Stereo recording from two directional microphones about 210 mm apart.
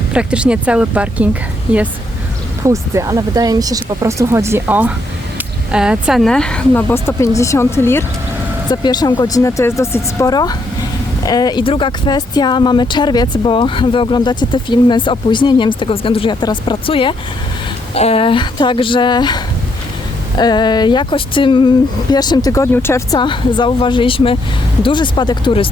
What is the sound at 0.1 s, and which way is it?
Speech, 5° right (ahead or behind).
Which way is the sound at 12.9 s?
20° left (ahead or behind).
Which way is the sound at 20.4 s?
20° left (ahead or behind).